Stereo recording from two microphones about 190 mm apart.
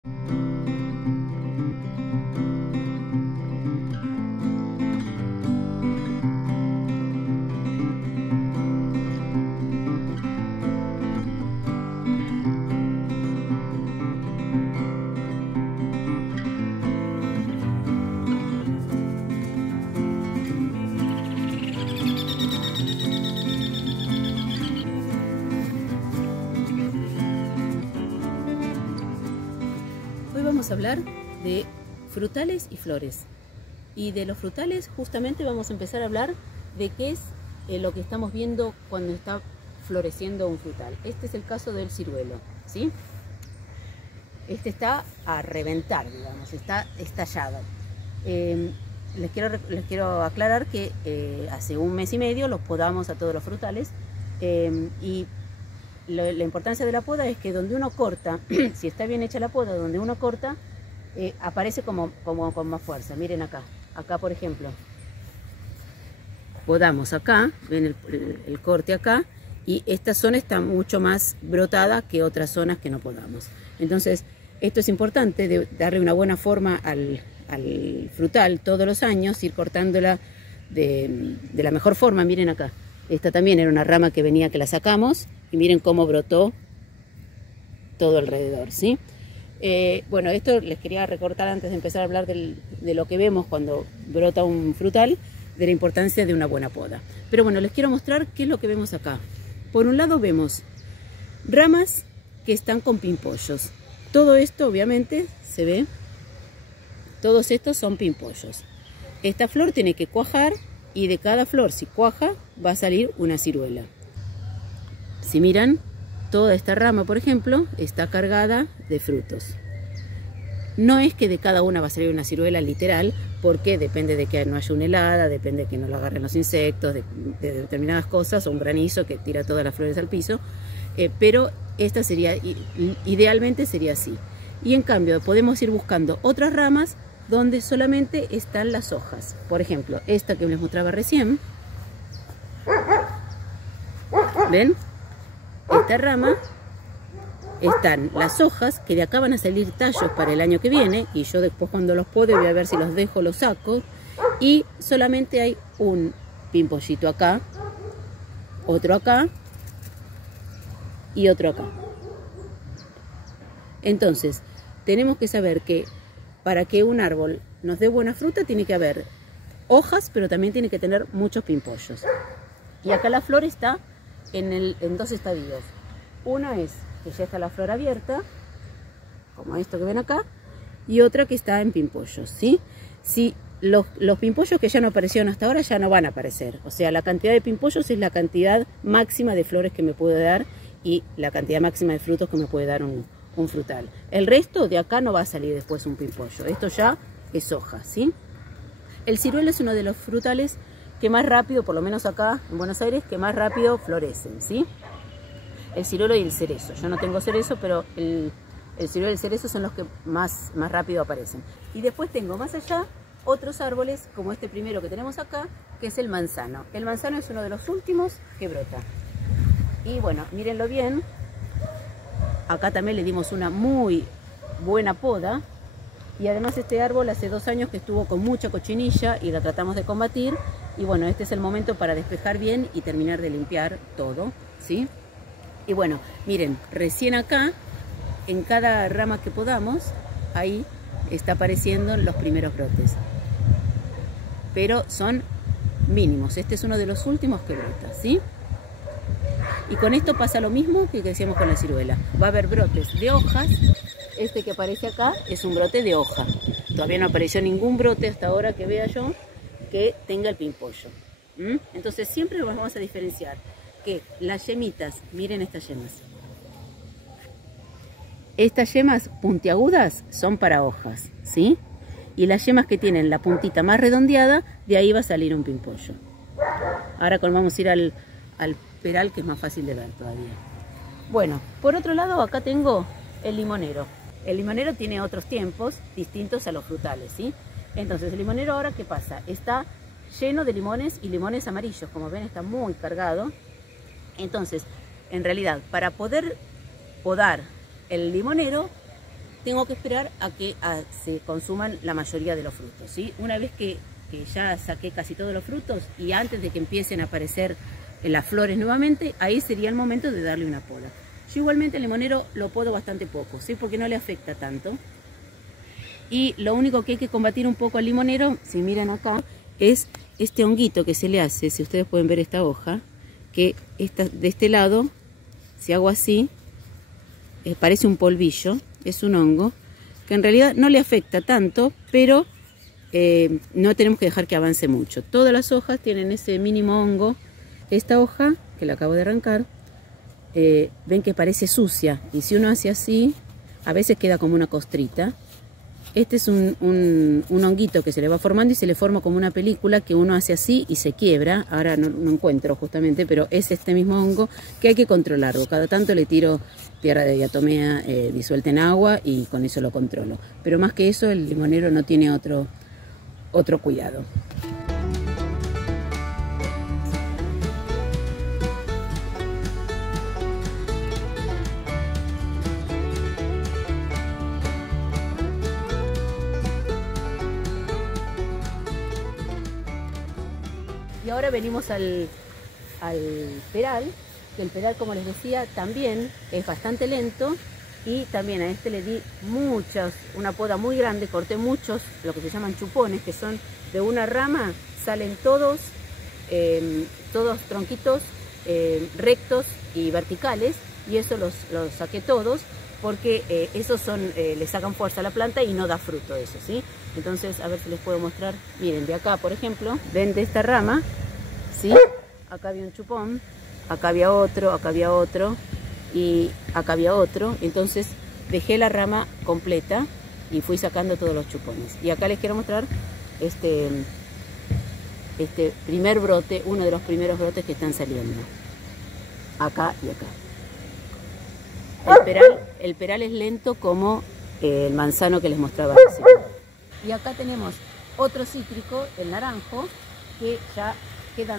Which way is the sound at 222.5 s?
35° right (ahead or behind).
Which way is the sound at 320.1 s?
55° left (ahead or behind).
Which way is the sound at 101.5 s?
55° left (ahead or behind).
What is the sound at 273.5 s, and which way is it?
Speech, 40° right (ahead or behind).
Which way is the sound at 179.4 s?
20° right (ahead or behind).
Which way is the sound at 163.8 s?
50° right (ahead or behind).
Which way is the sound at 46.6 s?
20° left (ahead or behind).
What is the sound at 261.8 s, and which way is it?
Speech, 45° right (ahead or behind).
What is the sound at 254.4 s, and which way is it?
Speech, 20° right (ahead or behind).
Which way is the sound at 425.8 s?
25° left (ahead or behind).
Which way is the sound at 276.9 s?
40° right (ahead or behind).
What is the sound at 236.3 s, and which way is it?
Speech, 55° right (ahead or behind).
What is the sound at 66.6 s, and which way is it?
Speech, 60° left (ahead or behind).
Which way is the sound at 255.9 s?
35° right (ahead or behind).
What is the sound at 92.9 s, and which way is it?
Speech, 35° left (ahead or behind).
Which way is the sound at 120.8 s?
60° right (ahead or behind).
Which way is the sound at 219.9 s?
15° right (ahead or behind).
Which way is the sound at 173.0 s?
35° right (ahead or behind).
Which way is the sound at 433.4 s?
20° left (ahead or behind).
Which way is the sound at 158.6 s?
60° right (ahead or behind).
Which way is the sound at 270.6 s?
45° right (ahead or behind).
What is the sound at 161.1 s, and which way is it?
Speech, 45° right (ahead or behind).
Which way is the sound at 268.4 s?
45° right (ahead or behind).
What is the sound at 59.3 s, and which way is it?
Speech, 25° left (ahead or behind).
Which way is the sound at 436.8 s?
20° right (ahead or behind).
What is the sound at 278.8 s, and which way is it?
Speech, 55° right (ahead or behind).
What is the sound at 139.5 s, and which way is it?
Speech, 50° right (ahead or behind).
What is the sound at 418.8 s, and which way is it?
Speech, 25° left (ahead or behind).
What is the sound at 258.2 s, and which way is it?
Speech, 35° right (ahead or behind).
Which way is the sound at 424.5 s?
70° left (ahead or behind).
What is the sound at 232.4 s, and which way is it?
Speech, 60° right (ahead or behind).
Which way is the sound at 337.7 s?
60° right (ahead or behind).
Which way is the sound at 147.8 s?
60° right (ahead or behind).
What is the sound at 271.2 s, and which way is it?
Speech, 90° right.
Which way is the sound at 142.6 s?
45° right (ahead or behind).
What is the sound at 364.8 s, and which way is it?
Music, centre (ahead or behind).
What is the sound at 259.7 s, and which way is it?
Speech, 80° right.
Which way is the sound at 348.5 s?
60° right (ahead or behind).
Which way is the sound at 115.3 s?
65° right (ahead or behind).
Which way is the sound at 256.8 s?
55° right (ahead or behind).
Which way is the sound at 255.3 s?
55° right (ahead or behind).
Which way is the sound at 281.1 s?
15° right (ahead or behind).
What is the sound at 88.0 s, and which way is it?
Speech, 30° left (ahead or behind).